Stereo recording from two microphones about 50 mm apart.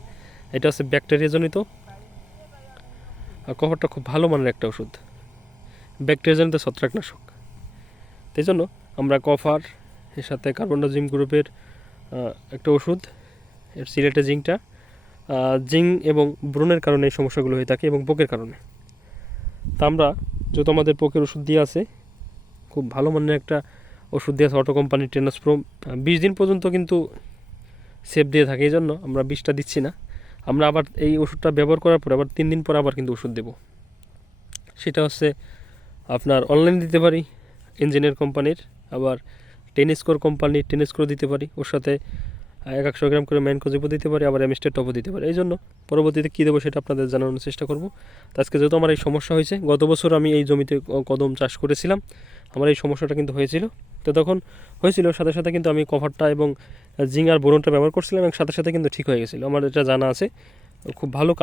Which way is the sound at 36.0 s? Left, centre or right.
Left.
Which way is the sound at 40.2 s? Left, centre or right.
Centre.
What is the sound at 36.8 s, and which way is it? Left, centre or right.
Speech, right.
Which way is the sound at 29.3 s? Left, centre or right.
Centre.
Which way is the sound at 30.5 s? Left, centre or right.
Centre.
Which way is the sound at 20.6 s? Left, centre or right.
Right.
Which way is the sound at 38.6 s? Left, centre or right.
Centre.